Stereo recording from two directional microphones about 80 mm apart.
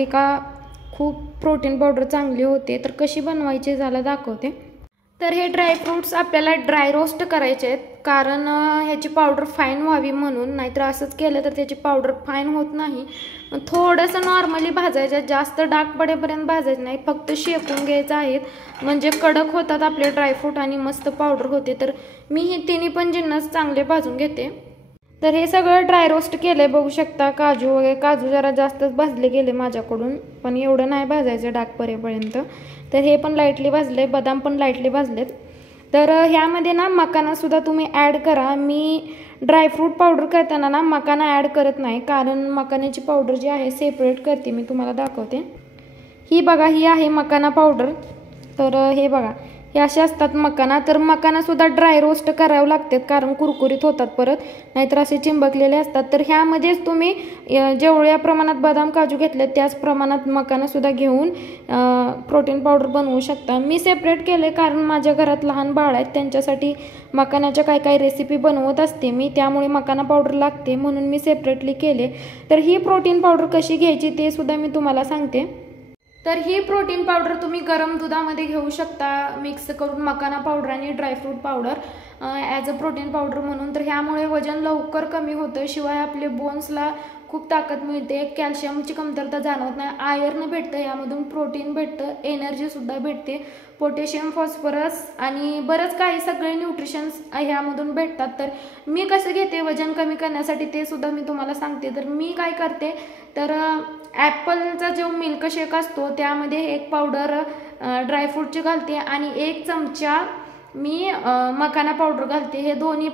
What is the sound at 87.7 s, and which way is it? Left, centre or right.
A woman's voice, centre.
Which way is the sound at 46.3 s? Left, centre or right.
Right.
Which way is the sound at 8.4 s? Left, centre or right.
Right.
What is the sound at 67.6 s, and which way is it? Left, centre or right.
A woman's voice, right.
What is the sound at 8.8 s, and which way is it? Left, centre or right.
A woman's voice, right.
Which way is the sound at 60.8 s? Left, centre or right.
Right.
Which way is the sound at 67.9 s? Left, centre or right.
Right.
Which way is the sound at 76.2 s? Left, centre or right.
Centre.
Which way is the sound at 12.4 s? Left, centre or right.
Right.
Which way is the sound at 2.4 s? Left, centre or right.
Centre.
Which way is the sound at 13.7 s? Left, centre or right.
Centre.